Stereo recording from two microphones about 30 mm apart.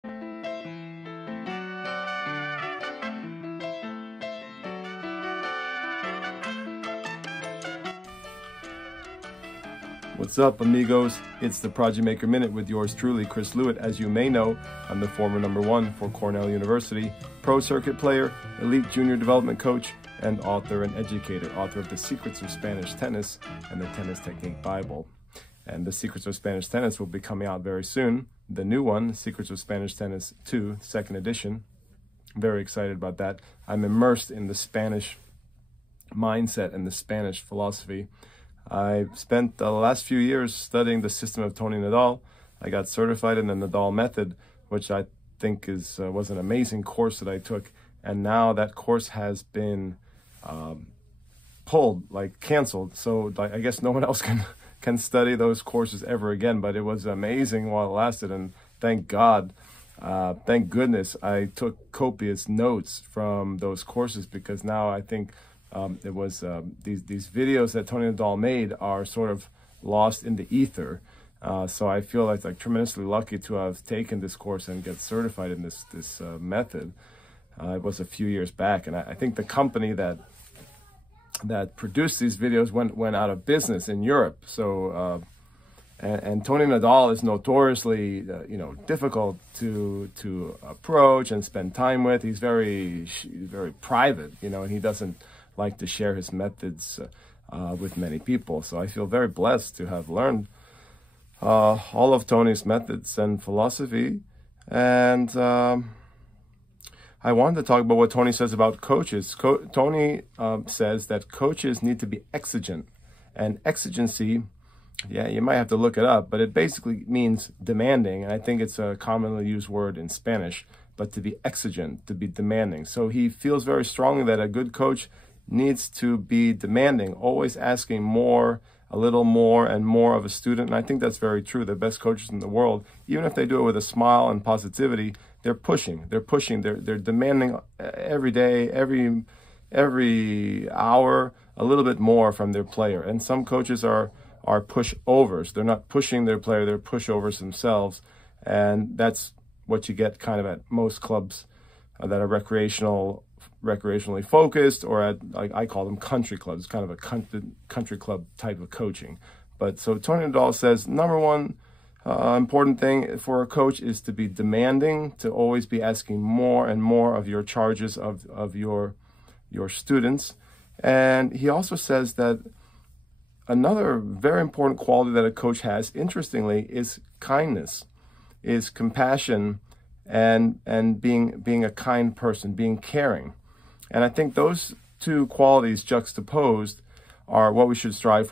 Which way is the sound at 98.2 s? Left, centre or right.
Right.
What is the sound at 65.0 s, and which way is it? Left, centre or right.
Speech, right.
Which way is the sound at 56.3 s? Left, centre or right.
Right.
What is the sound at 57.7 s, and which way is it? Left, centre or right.
Speech, right.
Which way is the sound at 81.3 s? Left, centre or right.
Right.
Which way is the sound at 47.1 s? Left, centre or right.
Right.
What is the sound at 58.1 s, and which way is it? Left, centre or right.
Speech, right.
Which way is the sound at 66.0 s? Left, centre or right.
Right.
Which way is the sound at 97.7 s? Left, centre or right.
Right.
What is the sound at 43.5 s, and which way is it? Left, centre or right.
Speech, right.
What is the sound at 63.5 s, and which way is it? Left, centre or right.
Speech, right.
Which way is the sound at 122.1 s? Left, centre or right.
Right.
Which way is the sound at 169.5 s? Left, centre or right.
Right.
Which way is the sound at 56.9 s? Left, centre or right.
Right.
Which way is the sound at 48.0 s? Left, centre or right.
Right.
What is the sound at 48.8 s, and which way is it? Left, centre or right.
Speech, right.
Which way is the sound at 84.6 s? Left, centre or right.
Right.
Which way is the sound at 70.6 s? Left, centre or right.
Right.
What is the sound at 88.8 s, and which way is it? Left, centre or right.
Speech, right.